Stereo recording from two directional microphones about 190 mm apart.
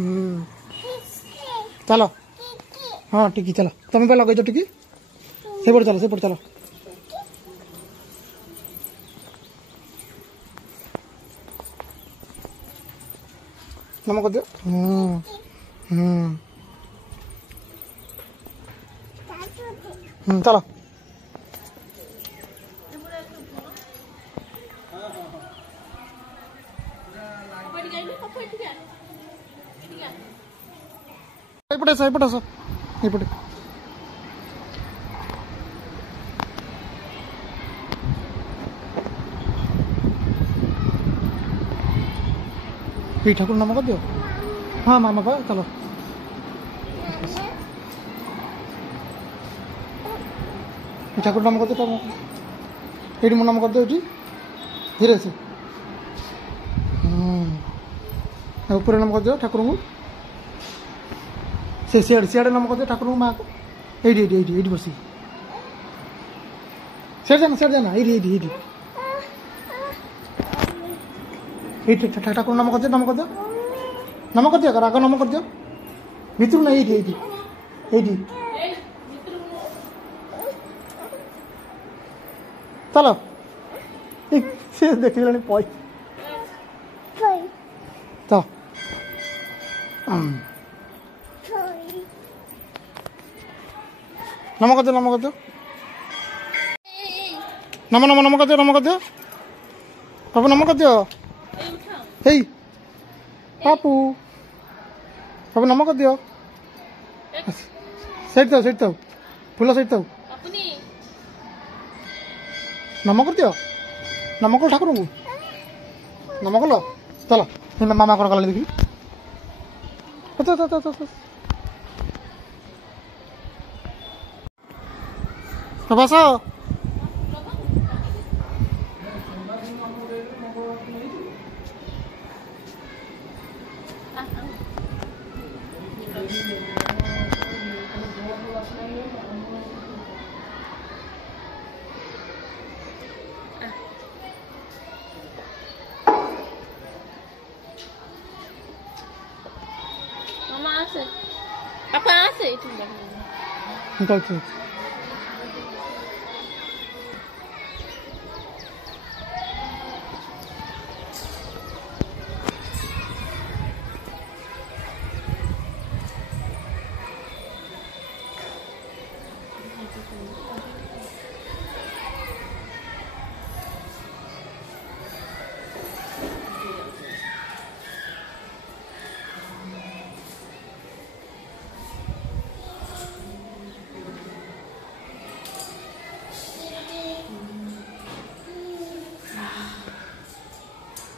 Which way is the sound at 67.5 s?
45° right (ahead or behind).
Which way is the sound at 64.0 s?
20° right (ahead or behind).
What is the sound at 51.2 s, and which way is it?
A man's voice, 15° right (ahead or behind).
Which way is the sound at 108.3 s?
15° right (ahead or behind).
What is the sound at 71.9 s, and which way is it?
A woman's voice, 10° right (ahead or behind).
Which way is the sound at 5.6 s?
35° right (ahead or behind).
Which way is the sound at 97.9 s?
Centre (ahead or behind).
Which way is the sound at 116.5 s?
15° right (ahead or behind).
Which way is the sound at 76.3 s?
15° right (ahead or behind).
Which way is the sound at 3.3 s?
45° right (ahead or behind).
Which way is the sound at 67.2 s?
25° right (ahead or behind).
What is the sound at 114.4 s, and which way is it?
Speech, 30° right (ahead or behind).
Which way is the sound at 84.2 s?
10° right (ahead or behind).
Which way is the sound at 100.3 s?
Centre (ahead or behind).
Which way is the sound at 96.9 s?
50° right (ahead or behind).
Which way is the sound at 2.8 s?
20° right (ahead or behind).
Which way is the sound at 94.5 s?
Centre (ahead or behind).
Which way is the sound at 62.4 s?
10° right (ahead or behind).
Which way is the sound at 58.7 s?
10° right (ahead or behind).